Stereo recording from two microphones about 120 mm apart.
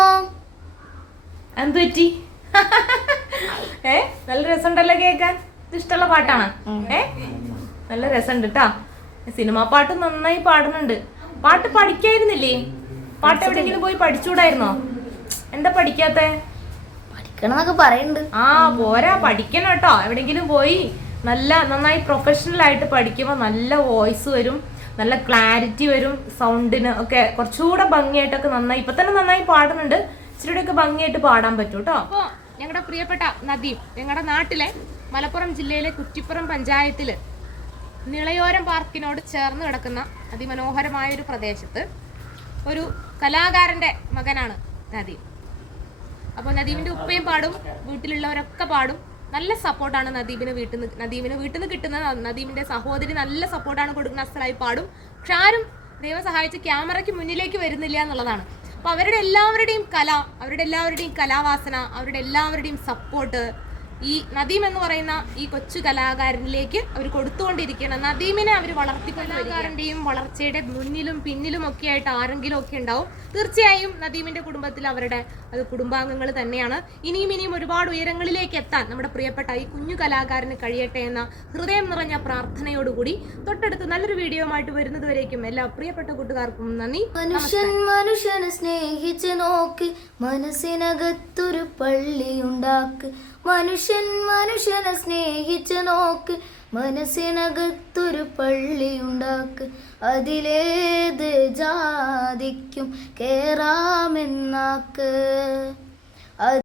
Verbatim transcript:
എന്ത് പറ്റി? ഏ നല്ല രസമുണ്ടല്ലോ കേൾക്കാൻ. ഇഷ്ടമുള്ള പാട്ടാണ്. ഏ നല്ല രസമുണ്ട് കേട്ടാ. സിനിമാ പാട്ട് നന്നായി പാടുന്നുണ്ട്. പാട്ട് പഠിക്കായിരുന്നില്ലേ? പാട്ട് എവിടെയെങ്കിലും പോയി പഠിച്ചുകൂടായിരുന്നോ? എന്താ പഠിക്കാത്തെ? പഠിക്കണമെന്നൊക്കെ പറയുന്നുണ്ട്. ആ പോരാ, പഠിക്കണം കേട്ടോ. എവിടെയെങ്കിലും പോയി നല്ല നന്നായി പ്രൊഫഷണൽ ആയിട്ട് പഠിക്കുമ്പോൾ നല്ല വോയിസ് വരും, നല്ല ക്ലാരിറ്റി വരും, സൗണ്ടിന് ഒക്കെ കുറച്ചുകൂടെ ഭംഗിയായിട്ടൊക്കെ നന്നായി. ഇപ്പൊ തന്നെ നന്നായി പാടുന്നുണ്ട്. ഇച്ചിരിയൊക്കെ ഭംഗിയായിട്ട് പാടാൻ പറ്റും കേട്ടോ. അപ്പോൾ ഞങ്ങളുടെ പ്രിയപ്പെട്ട നദീം ഞങ്ങളുടെ നാട്ടിലെ മലപ്പുറം ജില്ലയിലെ കുറ്റിപ്പുറം പഞ്ചായത്തില് നിളയോരം പാർക്കിനോട് ചേർന്ന് കിടക്കുന്ന അതിമനോഹരമായൊരു പ്രദേശത്ത് ഒരു കലാകാരന്റെ മകനാണ് നദീം. അപ്പോൾ നദീമിന്റെ ഉപ്പയും പാടും, വീട്ടിലുള്ളവരൊക്കെ പാടും. നല്ല സപ്പോർട്ടാണ് നദീമിന് വീട്ടിൽ നിന്ന് നദീമിന് വീട്ടിൽ നിന്ന് കിട്ടുന്ന. നദീമിന്റെ സഹോദരി നല്ല സപ്പോർട്ടാണ് കൊടുക്കുന്ന, അസ്ഥലായി പാടും. പക്ഷെ ആരും ദൈവം സഹായിച്ച് ക്യാമറയ്ക്ക് മുന്നിലേക്ക് വരുന്നില്ല എന്നുള്ളതാണ്. അപ്പൊ അവരുടെ എല്ലാവരുടെയും കല, അവരുടെ എല്ലാവരുടെയും കലാവാസന, അവരുടെ എല്ലാവരുടെയും സപ്പോർട്ട് ഈ നദീം എന്ന് പറയുന്ന ഈ കൊച്ചു കലാകാരനിലേക്ക് അവർ കൊടുത്തുകൊണ്ടിരിക്കുകയാണ്. നദീമിനെ അവർ വളർത്തിക്കൊണ്ട് കലാകാരന്റെയും വളർച്ചയുടെ മുന്നിലും പിന്നിലും ഒക്കെ ആയിട്ട് ആരെങ്കിലും ഒക്കെ ഉണ്ടാവും. തീർച്ചയായും നദീമിന്റെ കുടുംബത്തിൽ അവരുടെ അത് കുടുംബാംഗങ്ങൾ തന്നെയാണ്. ഇനിയും ഇനിയും ഒരുപാട് ഉയരങ്ങളിലേക്ക് എത്താൻ നമ്മുടെ പ്രിയപ്പെട്ട ഈ കുഞ്ഞു കലാകാരന് കഴിയട്ടെ എന്ന ഹൃദയം നിറഞ്ഞ പ്രാർത്ഥനയോടുകൂടി തൊട്ടടുത്ത് നല്ലൊരു വീഡിയോ ആയിട്ട് വരുന്നത് വരേക്കും എല്ലാ പ്രിയപ്പെട്ട കൂട്ടുകാർക്കും നന്ദി. മനുഷ്യൻ മനുഷ്യനെ സ്നേഹിച്ച് നോക്ക്, മനസ്സിനകത്തൊരു പള്ളി ഉണ്ടാക്ക്. മനുഷ്യൻ മനുഷ്യനെ സ്നേഹിച്ച് നോക്ക്, മനസ്സിനകത്തൊരു പള്ളി ഉണ്ടാക്ക്. അതിലേത് ജാതിക്കും കേറാമെന്നാക്ക്.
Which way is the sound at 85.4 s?
5° left (ahead or behind).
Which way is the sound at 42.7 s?
Centre (ahead or behind).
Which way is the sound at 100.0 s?
5° left (ahead or behind).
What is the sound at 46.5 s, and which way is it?
A woman's voice, centre (ahead or behind).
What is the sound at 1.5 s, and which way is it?
A woman's voice, 10° left (ahead or behind).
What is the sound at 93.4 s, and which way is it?
Child singing, 15° left (ahead or behind).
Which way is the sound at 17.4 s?
10° left (ahead or behind).